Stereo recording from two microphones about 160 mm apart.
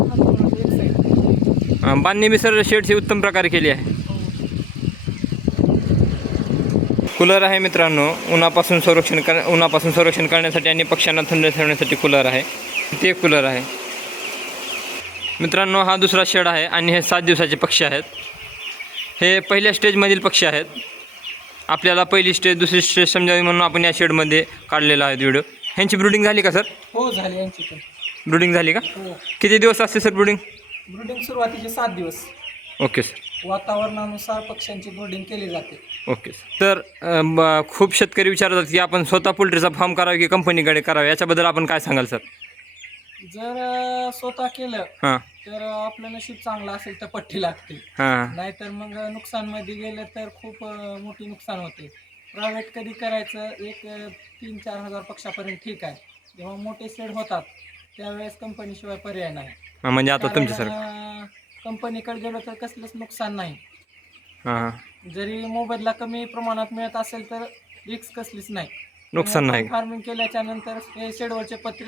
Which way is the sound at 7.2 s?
15° left (ahead or behind).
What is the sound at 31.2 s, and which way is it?
Speech, 25° left (ahead or behind).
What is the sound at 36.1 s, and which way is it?
Speech, 10° left (ahead or behind).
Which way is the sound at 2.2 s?
10° left (ahead or behind).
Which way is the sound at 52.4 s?
10° right (ahead or behind).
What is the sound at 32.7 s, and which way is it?
Speech, 5° left (ahead or behind).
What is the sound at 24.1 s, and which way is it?
Speech, 10° left (ahead or behind).